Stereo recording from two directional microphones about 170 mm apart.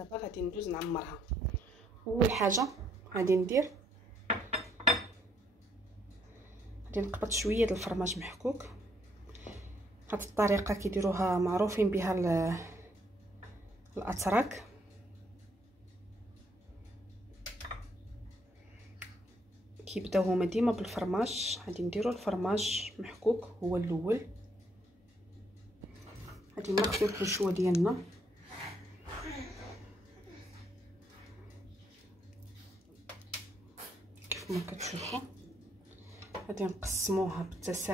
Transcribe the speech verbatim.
دابا غادي ندوز نعمرها. اول حاجه غادي ندير غادي نقبط شويه د الفرماج محكوك. هاد الطريقه كيديروها معروفين بها الاتراك. كيبداو هما ديما بالفرماج. غادي نديرو الفرماج محكوك هو الاول. غادي ناخذو الحشوه ديالنا كيف ما كتشوفوا. غادي نقسموها بالتساوي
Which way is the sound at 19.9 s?
Centre (ahead or behind).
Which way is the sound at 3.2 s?
20° right (ahead or behind).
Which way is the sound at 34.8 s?
40° right (ahead or behind).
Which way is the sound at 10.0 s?
10° right (ahead or behind).